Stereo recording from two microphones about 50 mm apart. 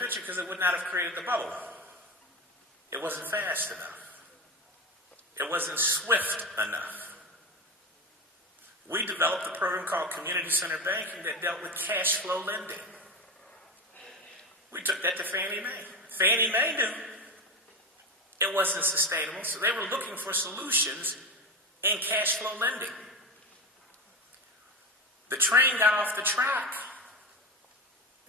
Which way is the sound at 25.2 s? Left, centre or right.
Right.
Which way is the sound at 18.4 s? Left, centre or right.
Right.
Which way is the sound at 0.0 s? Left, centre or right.
Right.